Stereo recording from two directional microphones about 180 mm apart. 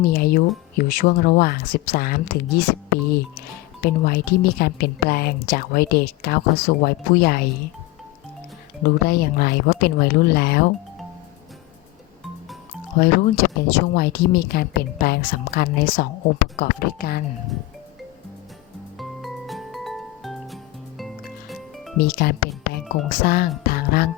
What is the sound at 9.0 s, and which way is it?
A woman's voice, 60° left (ahead or behind).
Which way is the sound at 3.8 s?
55° left (ahead or behind).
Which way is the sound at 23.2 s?
55° left (ahead or behind).